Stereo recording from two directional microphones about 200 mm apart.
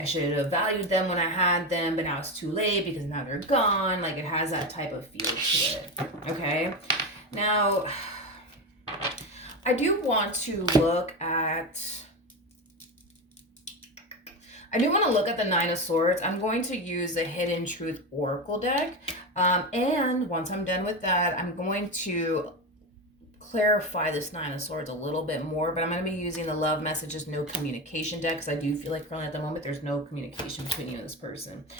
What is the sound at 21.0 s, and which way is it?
Speech, 40° left (ahead or behind).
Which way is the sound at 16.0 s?
35° left (ahead or behind).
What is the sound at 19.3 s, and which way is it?
Speech, 35° left (ahead or behind).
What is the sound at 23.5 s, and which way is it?
Speech, 35° left (ahead or behind).